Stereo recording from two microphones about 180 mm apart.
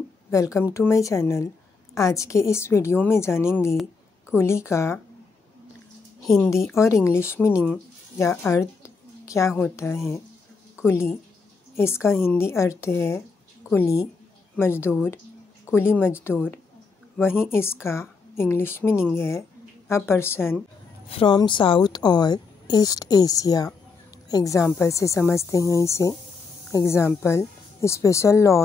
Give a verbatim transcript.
Welcome to my channel. आज के इस वीडियो में जानेंगे कुली का हिंदी और इंग्लिश मीनिंग या अर्थ क्या होता है। कुली, इसका हिंदी अर्थ है कुली मजदूर, कुली मजदूर। वहीं इसका इंग्लिश मीनिंग है अ पर्सन फ्रॉम साउथ और ईस्ट एशिया। एग्जाम्पल से समझते हैं इसे। Example, special law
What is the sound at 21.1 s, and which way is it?
A woman's voice, 25° left (ahead or behind).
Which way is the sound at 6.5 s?
15° left (ahead or behind).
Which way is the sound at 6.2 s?
Centre (ahead or behind).